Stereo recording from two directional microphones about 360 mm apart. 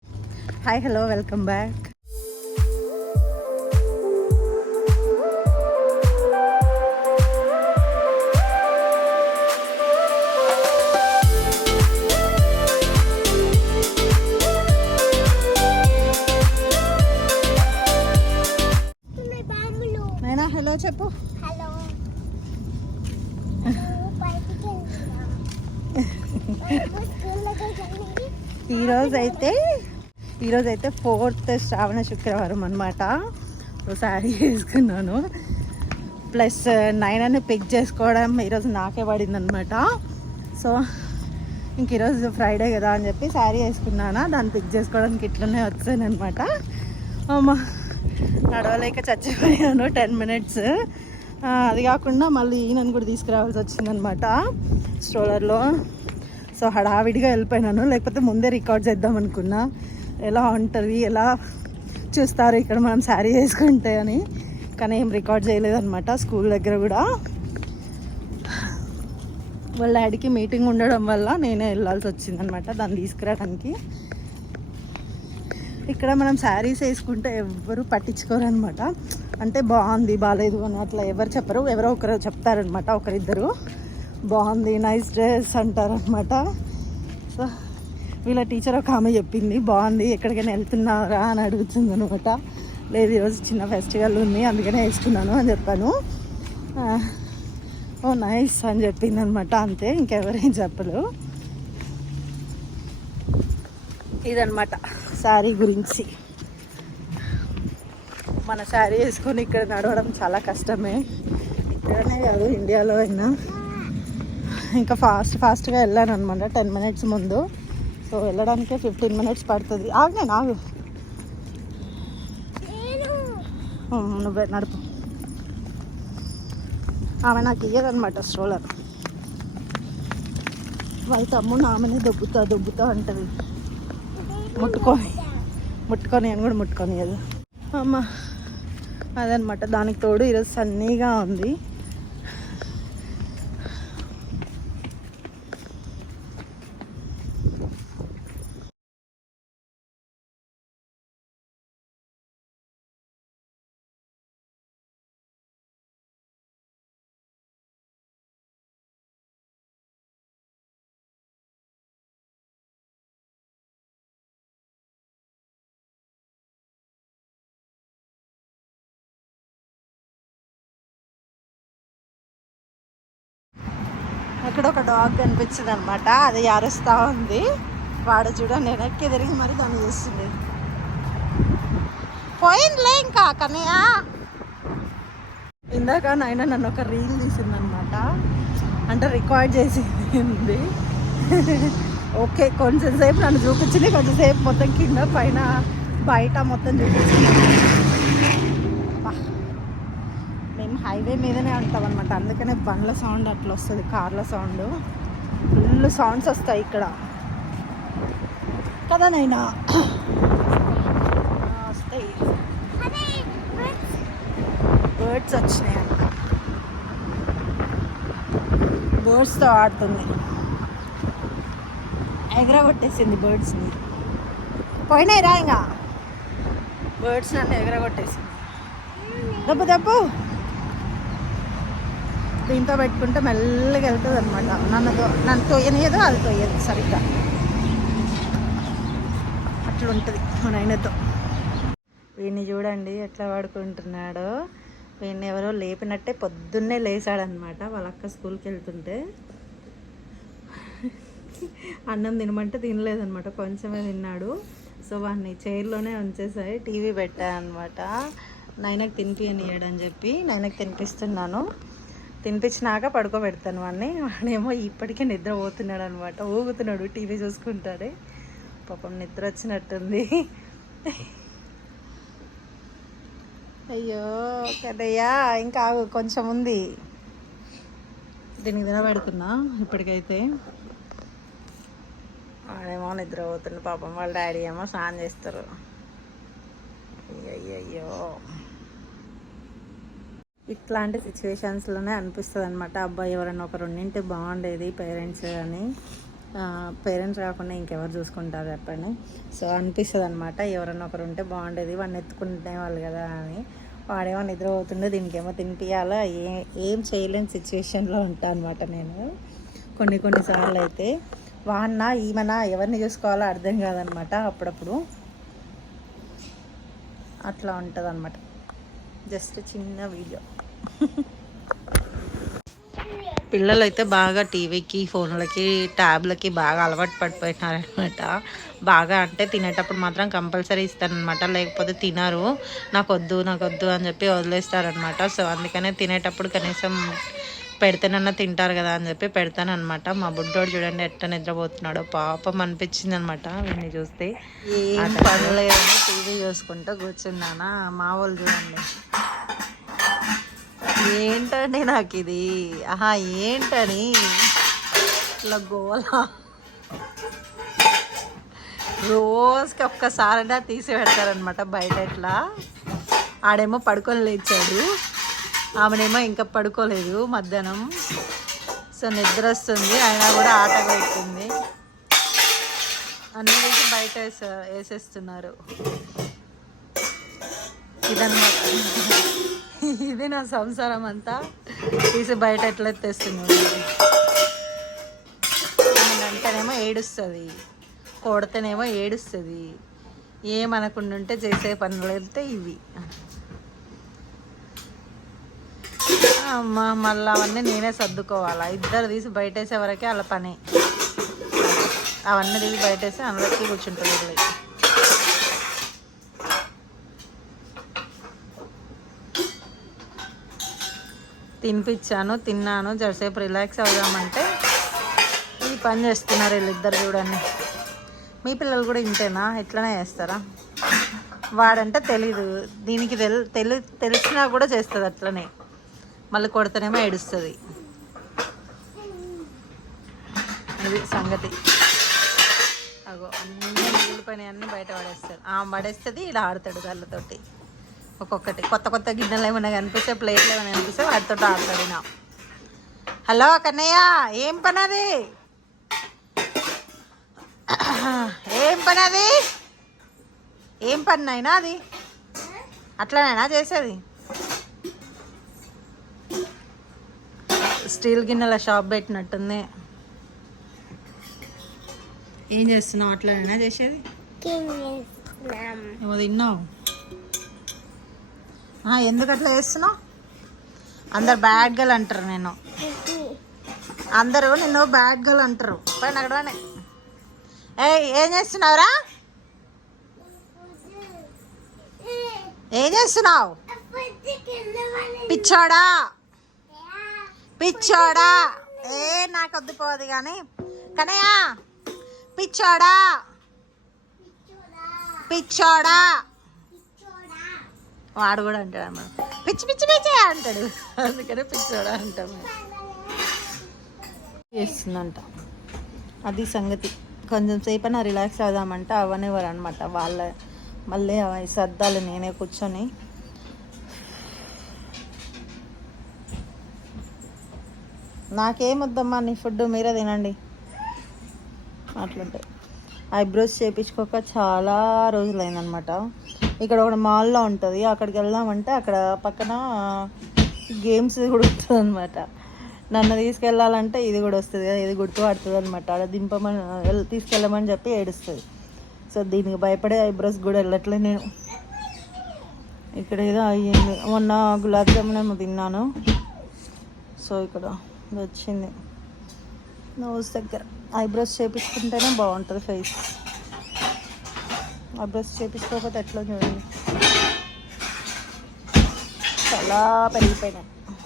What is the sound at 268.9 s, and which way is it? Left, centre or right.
A woman's voice, centre.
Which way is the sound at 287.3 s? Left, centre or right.
Centre.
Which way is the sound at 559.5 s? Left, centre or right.
Centre.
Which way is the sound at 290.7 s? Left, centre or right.
Centre.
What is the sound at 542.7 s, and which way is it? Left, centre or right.
Speech, centre.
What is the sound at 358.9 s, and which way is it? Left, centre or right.
A woman's voice, centre.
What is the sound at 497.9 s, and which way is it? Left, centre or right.
A woman's voice, centre.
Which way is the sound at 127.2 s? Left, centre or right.
Centre.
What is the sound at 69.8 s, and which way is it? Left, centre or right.
Speech, centre.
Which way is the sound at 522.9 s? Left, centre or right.
Centre.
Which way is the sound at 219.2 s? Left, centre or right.
Centre.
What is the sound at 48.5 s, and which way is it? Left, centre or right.
A woman's voice, centre.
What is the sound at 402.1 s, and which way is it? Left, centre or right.
Speech, centre.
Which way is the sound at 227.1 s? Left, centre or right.
Centre.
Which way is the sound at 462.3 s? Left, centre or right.
Right.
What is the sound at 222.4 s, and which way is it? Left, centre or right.
Speech, left.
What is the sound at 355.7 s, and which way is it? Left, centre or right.
A woman's voice, centre.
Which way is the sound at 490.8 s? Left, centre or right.
Centre.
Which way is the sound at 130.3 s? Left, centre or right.
Centre.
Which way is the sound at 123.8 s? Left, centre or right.
Centre.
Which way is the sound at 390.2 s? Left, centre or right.
Centre.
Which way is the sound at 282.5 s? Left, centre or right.
Centre.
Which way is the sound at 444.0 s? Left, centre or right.
Centre.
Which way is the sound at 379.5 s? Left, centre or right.
Centre.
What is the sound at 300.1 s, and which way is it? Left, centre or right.
A woman's voice, centre.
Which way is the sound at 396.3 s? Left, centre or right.
Centre.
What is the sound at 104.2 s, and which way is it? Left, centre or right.
Speech, centre.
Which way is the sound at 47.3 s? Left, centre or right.
Centre.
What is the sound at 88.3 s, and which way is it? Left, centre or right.
A woman's voice, centre.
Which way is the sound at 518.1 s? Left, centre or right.
Centre.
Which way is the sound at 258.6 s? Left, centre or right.
Centre.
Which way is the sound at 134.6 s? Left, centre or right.
Centre.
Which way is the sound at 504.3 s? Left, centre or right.
Centre.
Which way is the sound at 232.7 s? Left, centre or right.
Centre.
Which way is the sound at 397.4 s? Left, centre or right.
Centre.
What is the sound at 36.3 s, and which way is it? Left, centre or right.
Speech, centre.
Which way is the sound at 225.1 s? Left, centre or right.
Centre.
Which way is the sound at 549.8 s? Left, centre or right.
Centre.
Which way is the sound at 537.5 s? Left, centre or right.
Centre.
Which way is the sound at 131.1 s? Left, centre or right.
Centre.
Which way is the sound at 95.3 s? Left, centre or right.
Centre.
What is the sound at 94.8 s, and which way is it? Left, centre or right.
Speech, left.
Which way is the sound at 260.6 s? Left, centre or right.
Centre.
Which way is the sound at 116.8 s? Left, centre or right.
Centre.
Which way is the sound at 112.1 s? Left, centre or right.
Centre.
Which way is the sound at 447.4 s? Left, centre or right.
Centre.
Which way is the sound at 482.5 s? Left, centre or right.
Centre.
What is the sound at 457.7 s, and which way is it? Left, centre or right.
Speech, centre.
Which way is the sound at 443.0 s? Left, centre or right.
Centre.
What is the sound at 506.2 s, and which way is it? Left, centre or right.
A woman's voice, centre.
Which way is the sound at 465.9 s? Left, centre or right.
Centre.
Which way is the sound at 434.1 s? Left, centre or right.
Centre.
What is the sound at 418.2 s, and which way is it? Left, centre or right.
Speech, centre.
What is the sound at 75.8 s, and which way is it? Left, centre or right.
Speech, centre.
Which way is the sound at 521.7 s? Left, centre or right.
Centre.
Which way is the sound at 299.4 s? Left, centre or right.
Centre.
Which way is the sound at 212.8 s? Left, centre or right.
Centre.